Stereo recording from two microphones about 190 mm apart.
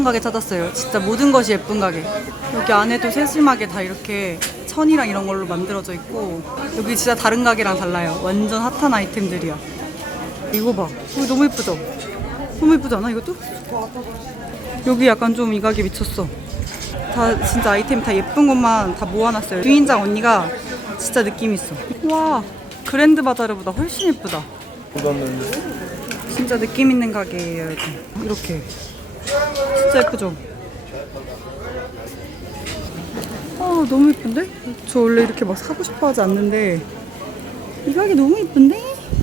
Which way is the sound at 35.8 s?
25° right (ahead or behind).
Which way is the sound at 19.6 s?
5° left (ahead or behind).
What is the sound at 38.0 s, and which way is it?
Speech, 30° right (ahead or behind).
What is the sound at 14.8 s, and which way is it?
Speech, centre (ahead or behind).